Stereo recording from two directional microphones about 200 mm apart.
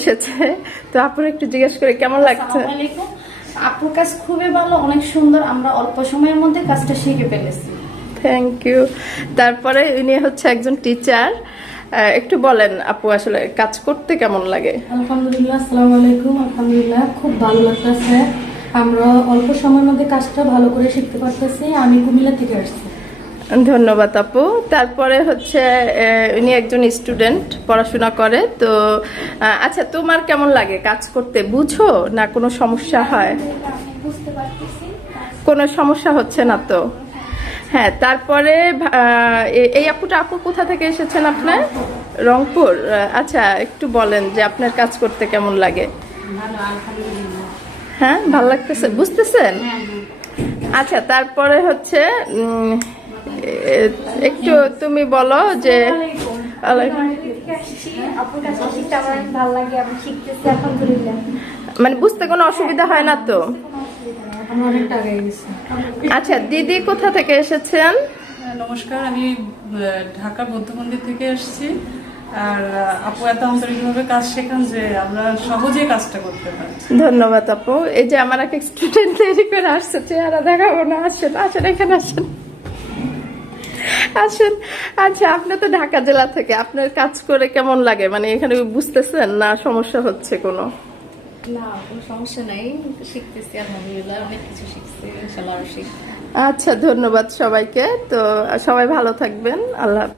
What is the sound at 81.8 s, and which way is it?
A woman's voice, 5° left (ahead or behind).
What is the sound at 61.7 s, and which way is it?
A woman's voice, 5° right (ahead or behind).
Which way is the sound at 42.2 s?
5° right (ahead or behind).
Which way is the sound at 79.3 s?
10° right (ahead or behind).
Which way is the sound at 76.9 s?
10° right (ahead or behind).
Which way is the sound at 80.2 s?
10° right (ahead or behind).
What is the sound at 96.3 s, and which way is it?
A woman's voice, 20° right (ahead or behind).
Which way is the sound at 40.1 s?
5° right (ahead or behind).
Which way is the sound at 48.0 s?
5° right (ahead or behind).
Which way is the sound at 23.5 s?
10° right (ahead or behind).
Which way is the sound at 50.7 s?
10° right (ahead or behind).